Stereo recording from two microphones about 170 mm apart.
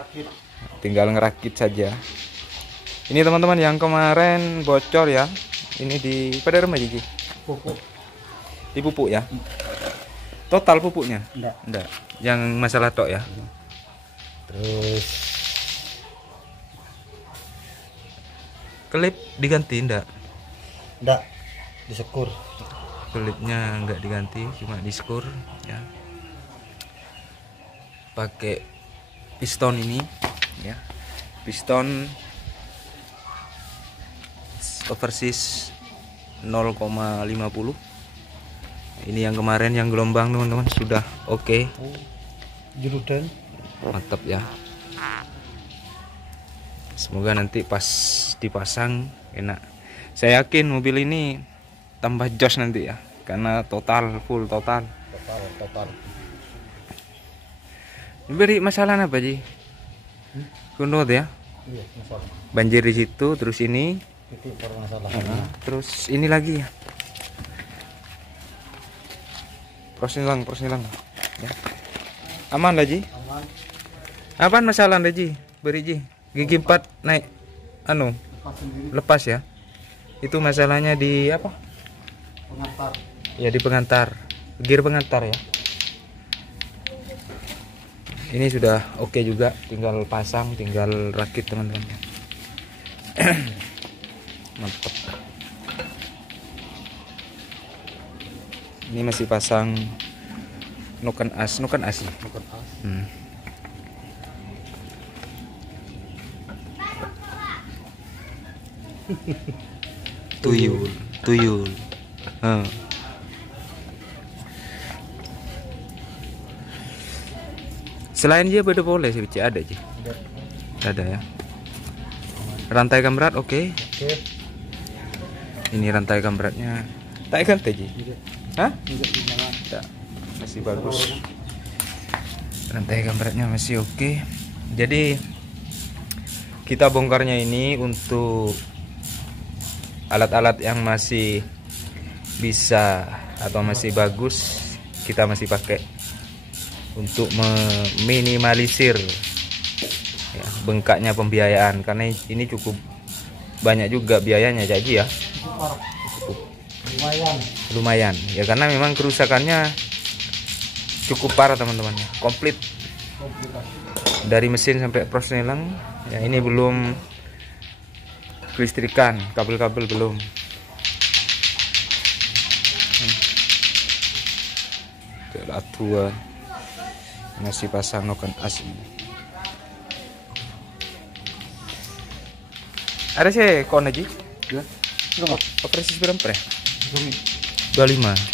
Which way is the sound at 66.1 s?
15° right (ahead or behind).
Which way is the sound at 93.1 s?
10° left (ahead or behind).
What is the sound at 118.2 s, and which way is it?
Speech, 20° left (ahead or behind).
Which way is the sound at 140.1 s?
5° right (ahead or behind).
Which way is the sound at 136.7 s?
5° right (ahead or behind).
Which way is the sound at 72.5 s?
Centre (ahead or behind).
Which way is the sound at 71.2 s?
90° right.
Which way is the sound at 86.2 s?
80° right.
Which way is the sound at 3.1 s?
5° right (ahead or behind).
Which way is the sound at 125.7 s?
Centre (ahead or behind).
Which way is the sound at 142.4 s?
10° right (ahead or behind).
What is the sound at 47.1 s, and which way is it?
A man's voice, 15° left (ahead or behind).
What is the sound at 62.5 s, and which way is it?
A man's voice, 20° right (ahead or behind).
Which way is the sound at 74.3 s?
10° left (ahead or behind).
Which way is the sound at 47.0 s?
20° left (ahead or behind).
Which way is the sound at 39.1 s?
Centre (ahead or behind).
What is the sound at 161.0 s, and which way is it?
Speech, 5° right (ahead or behind).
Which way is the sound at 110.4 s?
5° right (ahead or behind).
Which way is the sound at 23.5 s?
5° left (ahead or behind).